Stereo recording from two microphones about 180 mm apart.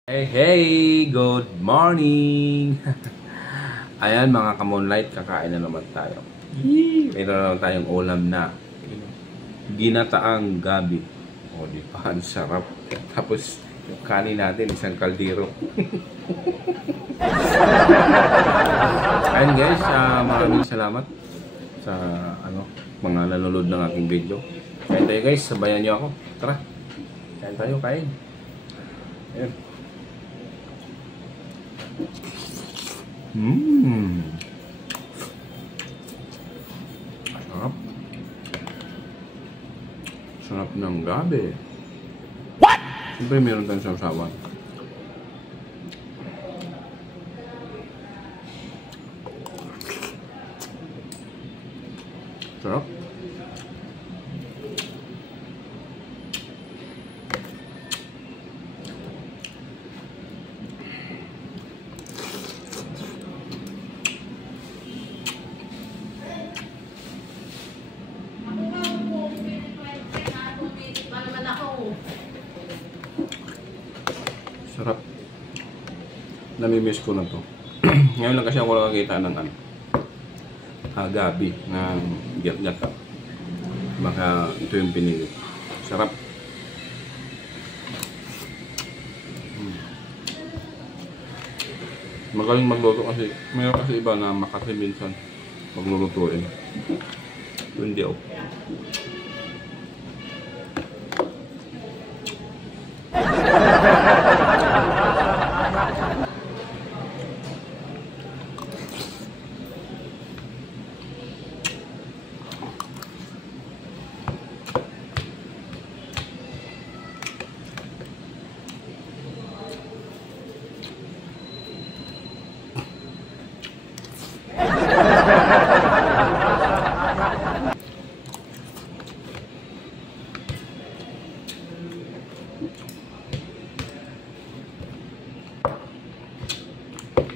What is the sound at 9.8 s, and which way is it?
Speech, 20° right (ahead or behind).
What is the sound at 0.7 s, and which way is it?
Mantra, 15° right (ahead or behind).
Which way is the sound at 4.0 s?
15° right (ahead or behind).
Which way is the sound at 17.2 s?
Centre (ahead or behind).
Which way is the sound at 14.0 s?
15° right (ahead or behind).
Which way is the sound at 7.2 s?
15° right (ahead or behind).